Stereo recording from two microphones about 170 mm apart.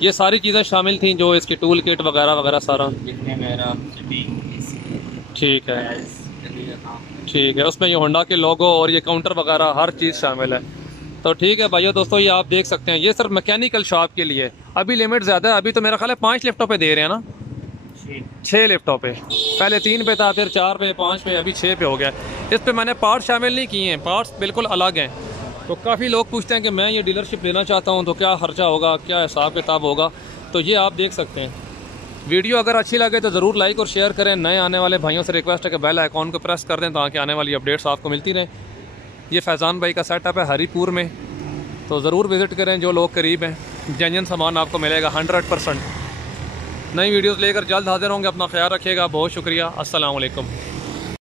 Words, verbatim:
ये सारी चीज़ें शामिल थी जो इसकी टूल किट वगैरह वगैरह सारा ठीक है ठीक है। उसमें ये होंडा के लोगो और ये काउंटर वगैरह हर चीज़ शामिल है। तो ठीक है भाइयों दोस्तों, ये आप देख सकते हैं, ये सिर्फ मैकेनिकल शॉप के लिए। अभी लिमिट ज़्यादा है, अभी तो मेरा ख्याल है पाँच लिफ्टों पे दे रहे हैं ना, छः लिफ्टों पे। पहले तीन पे था, फिर चार पे, पाँच पे, अभी छः पे हो गया। इस पे मैंने पार्ट शामिल नहीं किए हैं, पार्ट्स बिल्कुल अलग हैं। तो काफ़ी लोग पूछते हैं कि मैं ये डीलरशिप लेना चाहता हूँ तो क्या खर्चा होगा, क्या हिसाब किताब होगा। तो ये आप देख सकते हैं। वीडियो अगर अच्छी लगे तो ज़रूर लाइक और शेयर करें। नए आने वाले भाइयों से रिक्वेस्ट है कि बेल आइकॉन को प्रेस कर दें ताकि आने वाली अपडेट्स आपको मिलती रहें। ये फैज़ान भाई का सेटअप है हरीपुर में, तो ज़रूर विज़िट करें जो लोग करीब हैं। जेन्युइन सामान आपको मिलेगा हंड्रेड परसेंट। नई वीडियोज़ लेकर जल्द हाजिर होंगे। अपना ख्याल रखिएगा। बहुत शुक्रिया। अस्सलाम वालेकुम।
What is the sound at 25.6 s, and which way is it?
Speech, 10° right (ahead or behind).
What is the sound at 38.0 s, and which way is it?
Speech, 30° left (ahead or behind).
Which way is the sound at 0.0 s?
30° left (ahead or behind).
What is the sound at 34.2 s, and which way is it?
Speech, 25° left (ahead or behind).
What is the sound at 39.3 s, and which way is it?
Speech, 10° left (ahead or behind).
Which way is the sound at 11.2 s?
30° left (ahead or behind).